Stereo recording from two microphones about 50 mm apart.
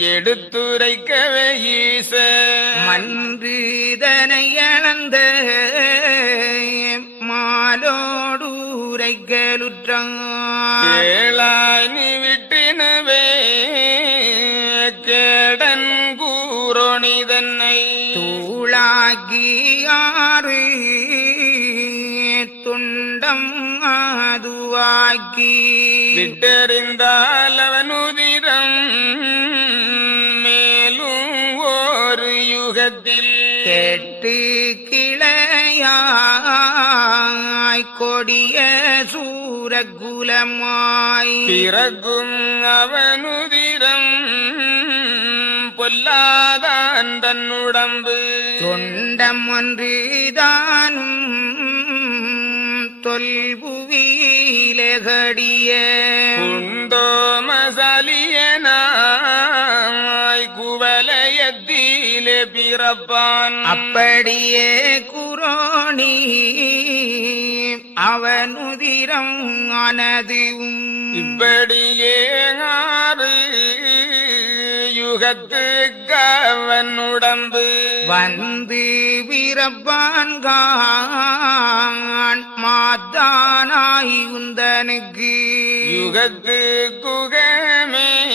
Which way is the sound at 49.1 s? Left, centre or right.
Left.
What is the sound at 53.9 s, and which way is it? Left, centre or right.
Mantra, left.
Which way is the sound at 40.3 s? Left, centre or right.
Left.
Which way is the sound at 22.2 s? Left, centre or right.
Left.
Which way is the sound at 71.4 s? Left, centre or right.
Left.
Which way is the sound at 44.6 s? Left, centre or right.
Left.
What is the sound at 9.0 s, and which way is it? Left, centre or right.
Mantra, left.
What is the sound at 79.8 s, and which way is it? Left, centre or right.
Music, left.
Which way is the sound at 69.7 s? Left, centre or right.
Left.